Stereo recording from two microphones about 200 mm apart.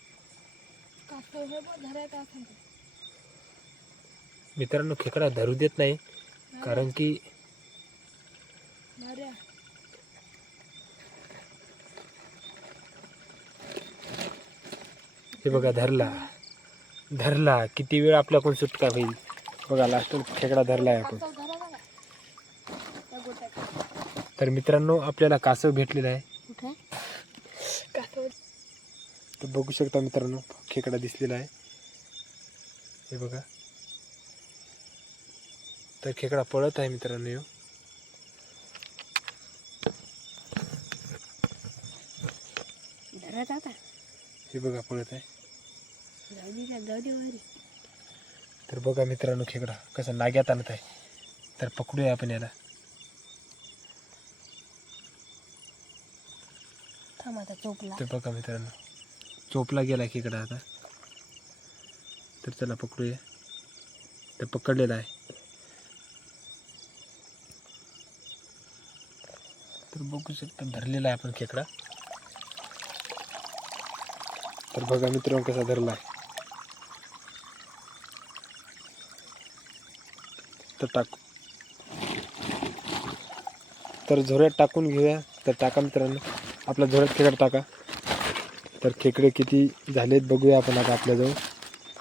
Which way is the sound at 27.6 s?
35° right (ahead or behind).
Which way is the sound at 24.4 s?
5° right (ahead or behind).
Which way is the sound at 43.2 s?
55° right (ahead or behind).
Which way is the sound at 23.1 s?
20° right (ahead or behind).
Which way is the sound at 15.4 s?
15° right (ahead or behind).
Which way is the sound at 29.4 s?
15° right (ahead or behind).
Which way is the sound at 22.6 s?
20° right (ahead or behind).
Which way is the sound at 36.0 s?
5° left (ahead or behind).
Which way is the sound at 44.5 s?
Centre (ahead or behind).